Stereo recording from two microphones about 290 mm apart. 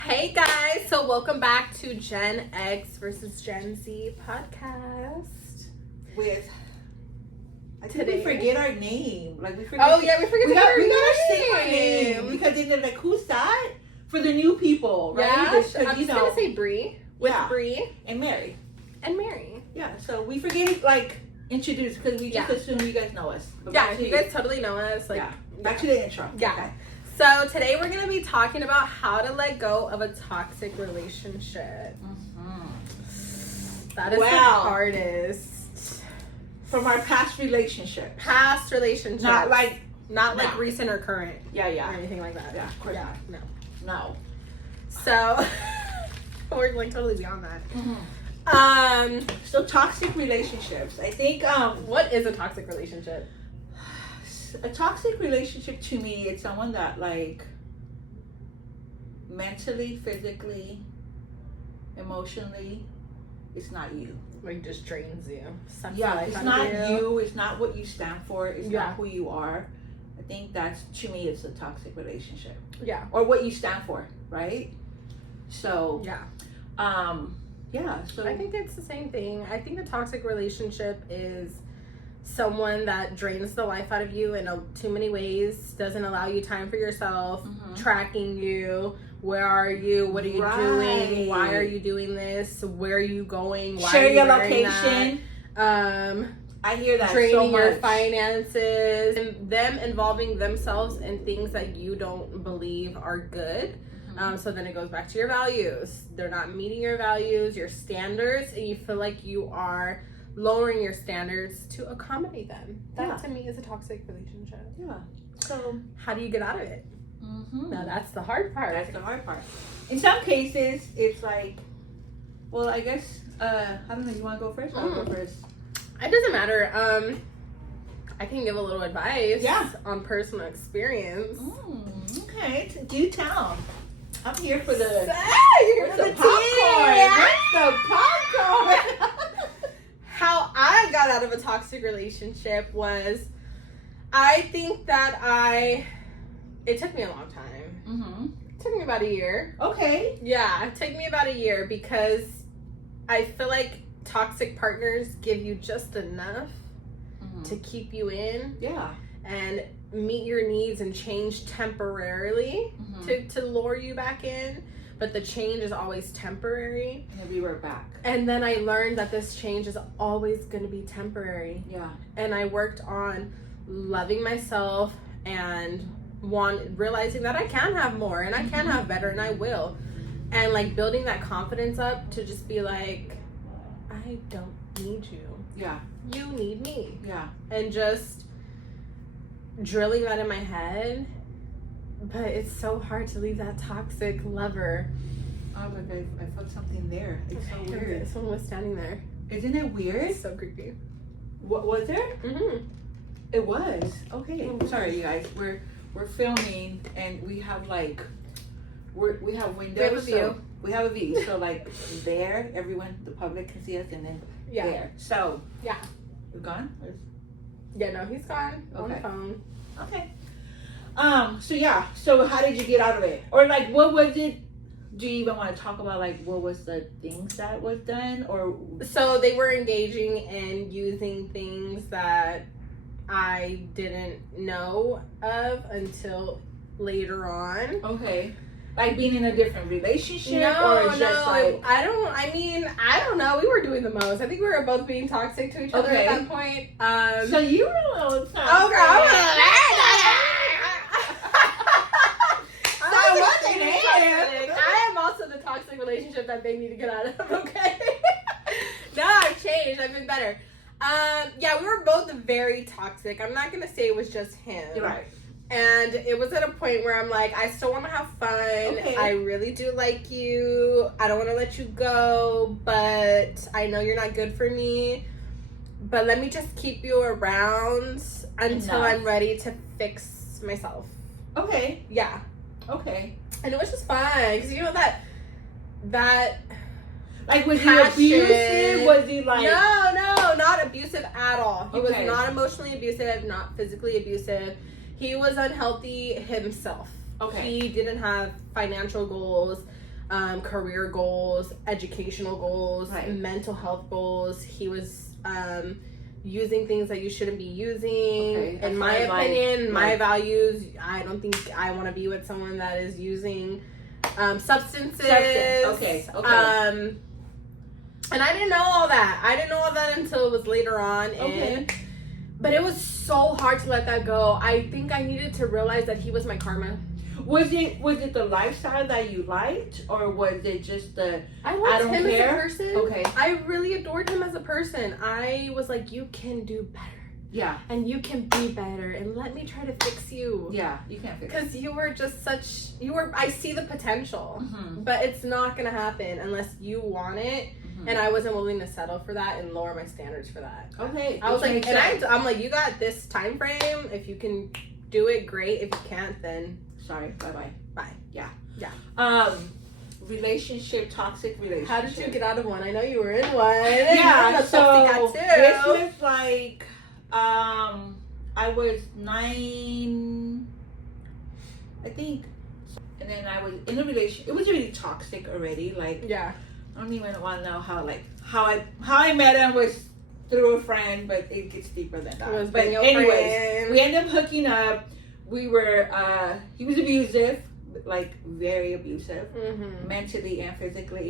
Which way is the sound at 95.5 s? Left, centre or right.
Centre.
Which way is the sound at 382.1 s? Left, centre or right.
Centre.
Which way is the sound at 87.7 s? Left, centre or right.
Centre.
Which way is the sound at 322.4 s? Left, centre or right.
Centre.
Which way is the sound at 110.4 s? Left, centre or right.
Centre.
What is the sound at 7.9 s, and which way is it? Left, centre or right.
A woman's voice, centre.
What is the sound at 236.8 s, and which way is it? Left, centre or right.
A woman's voice, centre.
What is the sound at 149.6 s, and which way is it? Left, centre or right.
A woman's voice, centre.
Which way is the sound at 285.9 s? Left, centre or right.
Centre.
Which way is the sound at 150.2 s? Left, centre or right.
Centre.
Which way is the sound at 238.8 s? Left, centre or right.
Centre.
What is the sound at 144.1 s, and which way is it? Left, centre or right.
Speech, centre.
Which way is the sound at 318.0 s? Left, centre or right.
Centre.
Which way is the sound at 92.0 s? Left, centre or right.
Centre.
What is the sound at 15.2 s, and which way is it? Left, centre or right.
A woman's voice, centre.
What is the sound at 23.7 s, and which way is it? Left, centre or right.
A woman's voice, centre.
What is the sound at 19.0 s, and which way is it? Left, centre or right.
A woman's voice, centre.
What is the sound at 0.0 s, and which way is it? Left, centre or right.
A woman's voice, centre.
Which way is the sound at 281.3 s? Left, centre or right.
Centre.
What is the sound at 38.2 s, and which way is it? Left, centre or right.
A woman's voice, centre.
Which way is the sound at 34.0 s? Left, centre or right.
Centre.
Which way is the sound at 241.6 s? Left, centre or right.
Centre.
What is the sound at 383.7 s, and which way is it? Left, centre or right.
A woman's voice, centre.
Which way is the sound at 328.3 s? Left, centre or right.
Centre.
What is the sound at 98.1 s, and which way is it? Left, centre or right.
A woman's voice, centre.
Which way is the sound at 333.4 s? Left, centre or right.
Centre.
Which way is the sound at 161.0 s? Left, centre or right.
Centre.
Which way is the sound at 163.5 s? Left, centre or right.
Centre.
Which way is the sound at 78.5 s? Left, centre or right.
Centre.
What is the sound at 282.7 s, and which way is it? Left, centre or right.
A woman's voice, centre.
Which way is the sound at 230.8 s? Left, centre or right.
Centre.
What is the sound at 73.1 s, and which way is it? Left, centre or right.
Speech, centre.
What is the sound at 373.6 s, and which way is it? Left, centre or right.
A woman's voice, centre.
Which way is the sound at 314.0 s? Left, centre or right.
Centre.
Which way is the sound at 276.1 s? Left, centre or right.
Centre.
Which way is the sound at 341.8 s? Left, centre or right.
Centre.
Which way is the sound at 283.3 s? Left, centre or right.
Centre.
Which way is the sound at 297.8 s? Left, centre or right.
Centre.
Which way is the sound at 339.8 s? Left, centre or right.
Centre.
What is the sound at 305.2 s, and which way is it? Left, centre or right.
Speech, centre.